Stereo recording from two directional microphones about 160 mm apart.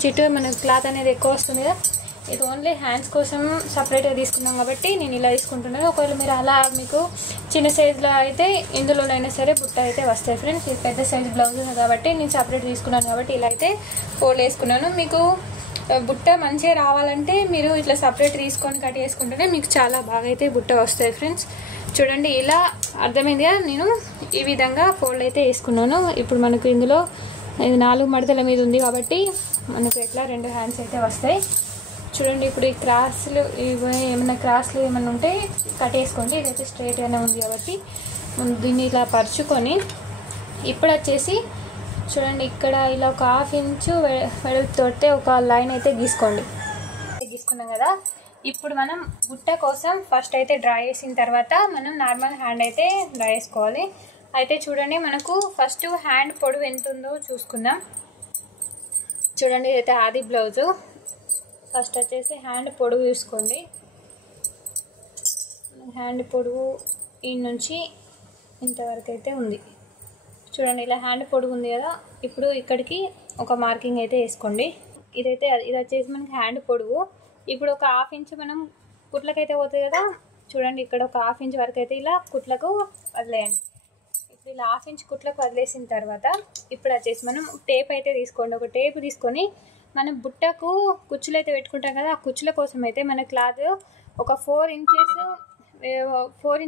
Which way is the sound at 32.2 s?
35° left (ahead or behind).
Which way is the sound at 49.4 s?
30° left (ahead or behind).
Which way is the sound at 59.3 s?
40° left (ahead or behind).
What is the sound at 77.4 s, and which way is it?
A woman's voice, 40° left (ahead or behind).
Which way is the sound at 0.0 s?
50° left (ahead or behind).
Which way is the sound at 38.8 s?
35° left (ahead or behind).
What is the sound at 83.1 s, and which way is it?
A woman's voice, 30° left (ahead or behind).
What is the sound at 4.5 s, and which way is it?
Speech, 45° left (ahead or behind).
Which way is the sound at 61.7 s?
35° left (ahead or behind).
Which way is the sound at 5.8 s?
30° left (ahead or behind).